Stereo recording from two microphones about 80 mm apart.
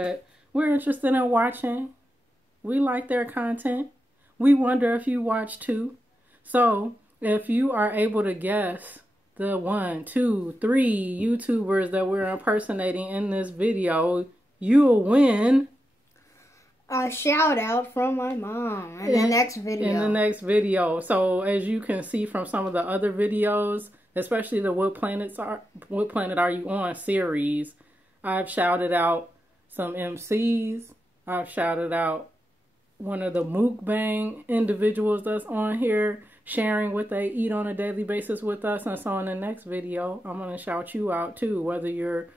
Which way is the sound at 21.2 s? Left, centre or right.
Centre.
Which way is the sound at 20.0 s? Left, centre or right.
Centre.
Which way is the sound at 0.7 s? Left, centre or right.
Right.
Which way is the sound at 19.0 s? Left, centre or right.
Left.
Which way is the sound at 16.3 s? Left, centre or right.
Left.